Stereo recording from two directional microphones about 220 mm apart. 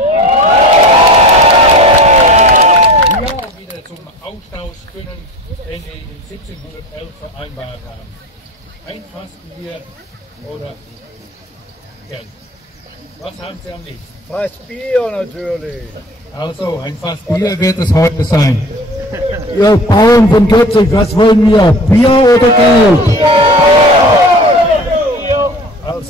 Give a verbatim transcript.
Wir auch wieder zum Austausch können, den wir in siebzehnhundertelf vereinbart haben. Einfassen wir oder Geld. Was haben Sie am liebsten? Fass Bier natürlich. Also, ein Fass Bier wird es heute sein. Ihr Bauern von Götzig, was wollen wir? Bier oder Geld? Also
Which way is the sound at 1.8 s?
30° right (ahead or behind).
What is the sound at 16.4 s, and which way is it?
A man's voice, 20° left (ahead or behind).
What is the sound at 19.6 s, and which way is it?
A man's voice, 15° left (ahead or behind).